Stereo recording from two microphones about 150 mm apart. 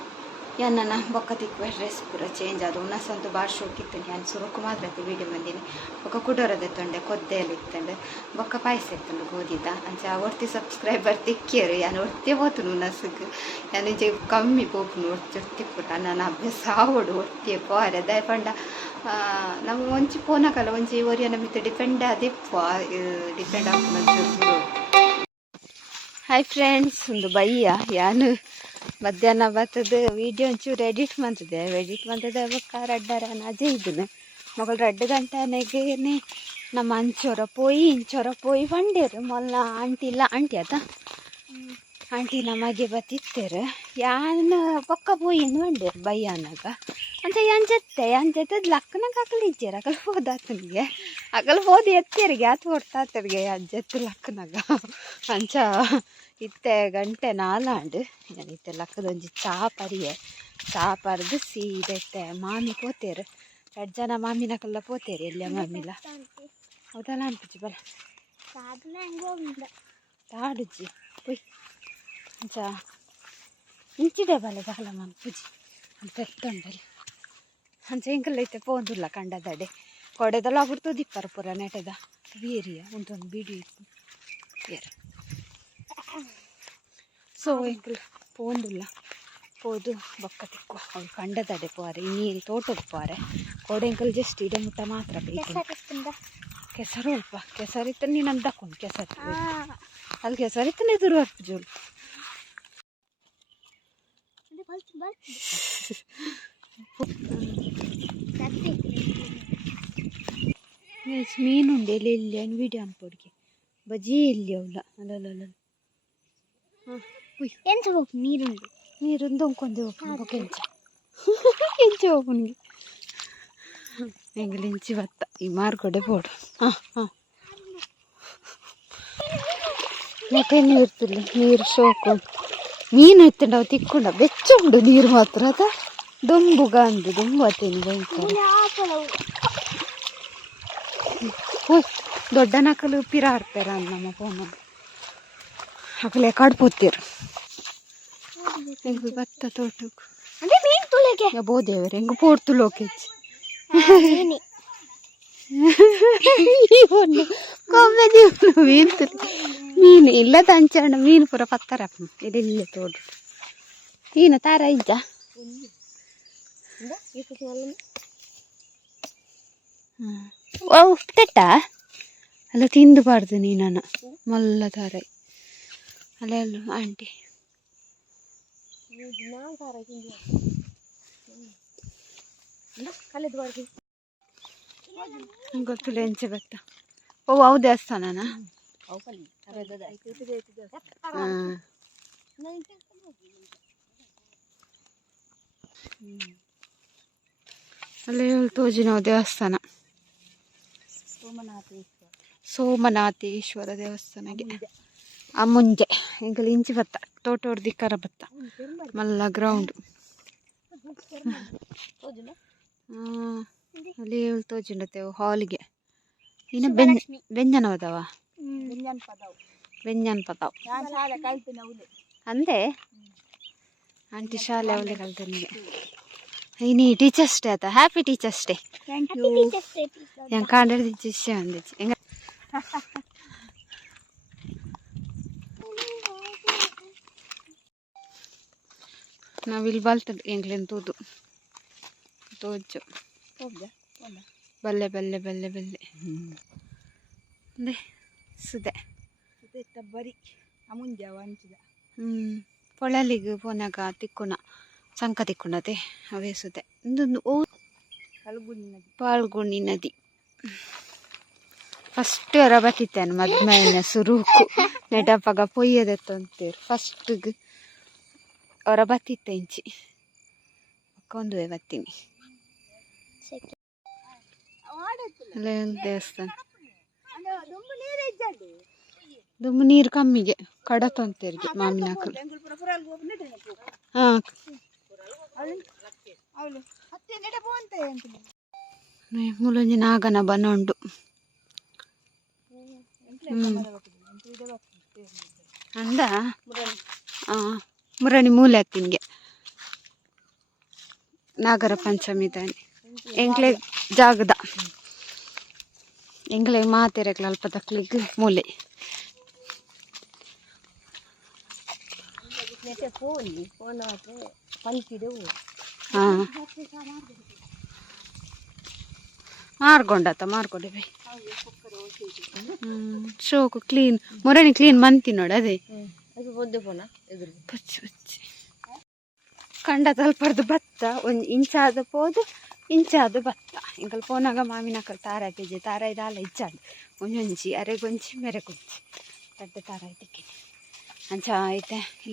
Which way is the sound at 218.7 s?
25° right (ahead or behind).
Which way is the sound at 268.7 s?
10° right (ahead or behind).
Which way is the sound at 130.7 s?
25° left (ahead or behind).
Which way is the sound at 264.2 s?
50° left (ahead or behind).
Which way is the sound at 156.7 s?
45° left (ahead or behind).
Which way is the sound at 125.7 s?
15° left (ahead or behind).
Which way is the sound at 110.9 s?
85° right.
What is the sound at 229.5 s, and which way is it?
A child's voice, 35° left (ahead or behind).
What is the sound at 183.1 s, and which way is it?
Speech, 15° left (ahead or behind).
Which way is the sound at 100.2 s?
Centre (ahead or behind).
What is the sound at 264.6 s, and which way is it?
Speech, 15° left (ahead or behind).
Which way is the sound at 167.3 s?
20° left (ahead or behind).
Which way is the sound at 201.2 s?
5° right (ahead or behind).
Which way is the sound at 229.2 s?
5° right (ahead or behind).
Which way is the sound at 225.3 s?
75° left (ahead or behind).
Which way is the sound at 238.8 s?
Centre (ahead or behind).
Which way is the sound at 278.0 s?
20° left (ahead or behind).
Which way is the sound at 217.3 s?
Centre (ahead or behind).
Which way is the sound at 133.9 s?
20° left (ahead or behind).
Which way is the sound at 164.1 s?
70° left (ahead or behind).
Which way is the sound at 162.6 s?
30° left (ahead or behind).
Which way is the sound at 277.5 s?
5° right (ahead or behind).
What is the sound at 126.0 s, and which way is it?
Speech, 50° left (ahead or behind).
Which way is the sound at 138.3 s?
50° left (ahead or behind).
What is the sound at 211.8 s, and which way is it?
Speech, 40° left (ahead or behind).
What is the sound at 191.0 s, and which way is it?
Speech, 20° left (ahead or behind).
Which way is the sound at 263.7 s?
25° left (ahead or behind).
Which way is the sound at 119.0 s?
30° left (ahead or behind).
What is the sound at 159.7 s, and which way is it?
Speech, 35° left (ahead or behind).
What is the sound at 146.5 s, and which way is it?
Speech, 35° left (ahead or behind).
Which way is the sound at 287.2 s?
85° left.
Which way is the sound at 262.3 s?
Centre (ahead or behind).